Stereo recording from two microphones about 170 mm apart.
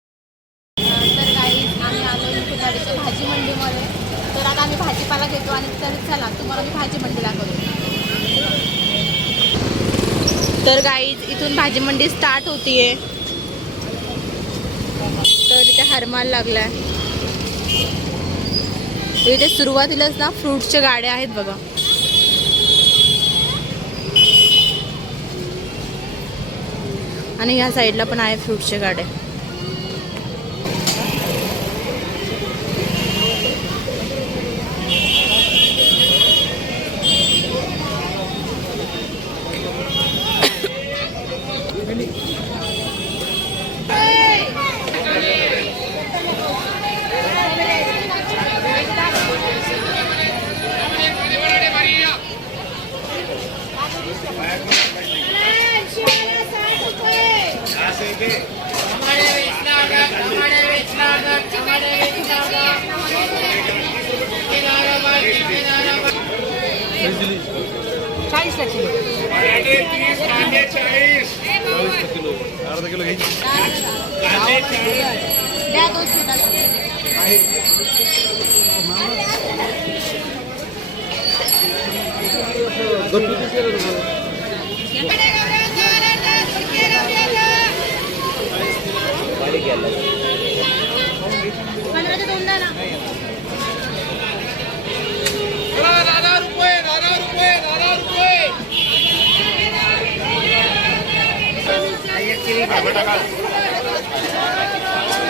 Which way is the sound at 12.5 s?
40° left (ahead or behind).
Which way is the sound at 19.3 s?
20° left (ahead or behind).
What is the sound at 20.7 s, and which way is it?
Speech, 15° left (ahead or behind).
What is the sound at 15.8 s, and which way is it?
Speech, 10° left (ahead or behind).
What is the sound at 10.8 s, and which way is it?
Speech, 15° left (ahead or behind).